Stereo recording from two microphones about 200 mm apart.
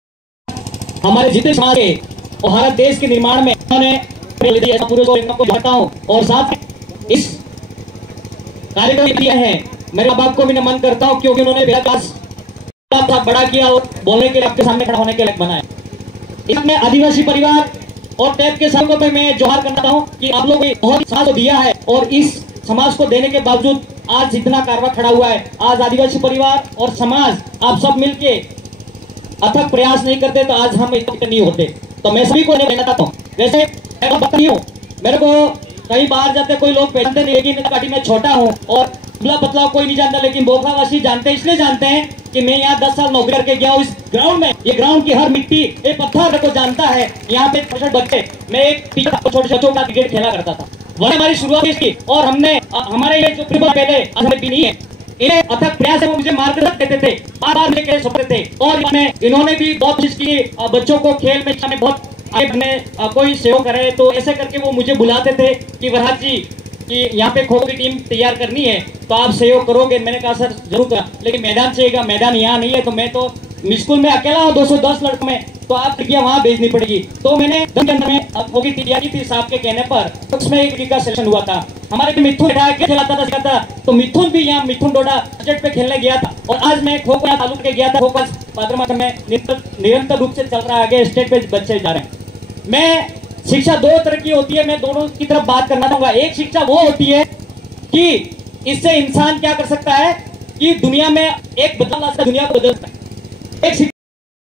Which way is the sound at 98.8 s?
5° right (ahead or behind).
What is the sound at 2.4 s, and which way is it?
A man's voice, 20° left (ahead or behind).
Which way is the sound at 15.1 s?
15° right (ahead or behind).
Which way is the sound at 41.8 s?
15° right (ahead or behind).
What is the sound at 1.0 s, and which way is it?
A man's voice, 20° left (ahead or behind).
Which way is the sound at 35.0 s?
15° right (ahead or behind).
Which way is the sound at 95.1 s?
5° right (ahead or behind).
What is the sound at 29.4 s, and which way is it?
Speech, 20° right (ahead or behind).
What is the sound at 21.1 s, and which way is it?
Speech, 20° right (ahead or behind).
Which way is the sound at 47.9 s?
10° right (ahead or behind).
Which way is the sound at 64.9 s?
Centre (ahead or behind).